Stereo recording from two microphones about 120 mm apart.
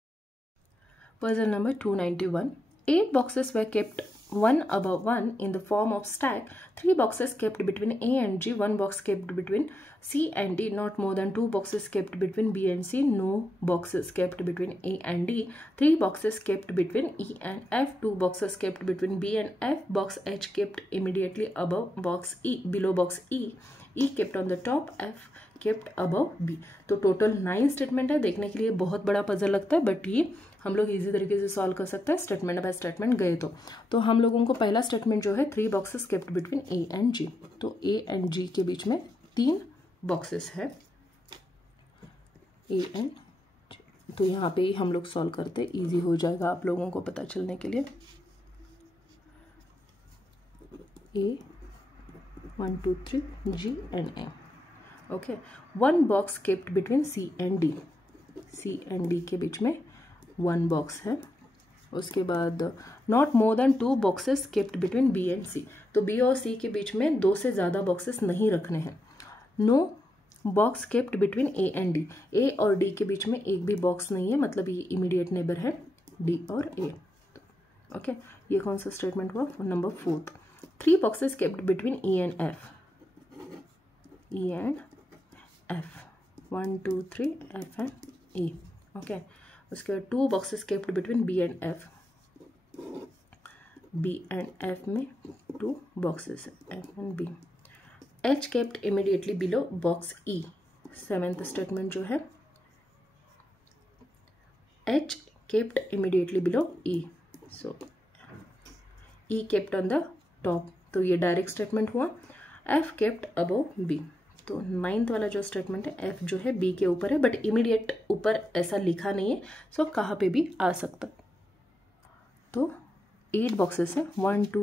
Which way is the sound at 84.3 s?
15° left (ahead or behind).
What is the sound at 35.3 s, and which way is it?
Speech, 20° left (ahead or behind).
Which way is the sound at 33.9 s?
45° left (ahead or behind).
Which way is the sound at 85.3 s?
10° left (ahead or behind).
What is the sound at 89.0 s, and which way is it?
Speech, 10° left (ahead or behind).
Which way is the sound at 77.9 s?
20° left (ahead or behind).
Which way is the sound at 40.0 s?
5° left (ahead or behind).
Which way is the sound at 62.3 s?
35° left (ahead or behind).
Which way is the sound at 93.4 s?
15° left (ahead or behind).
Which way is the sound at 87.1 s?
15° left (ahead or behind).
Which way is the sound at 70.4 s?
20° left (ahead or behind).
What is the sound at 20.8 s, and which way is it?
Speech, 15° left (ahead or behind).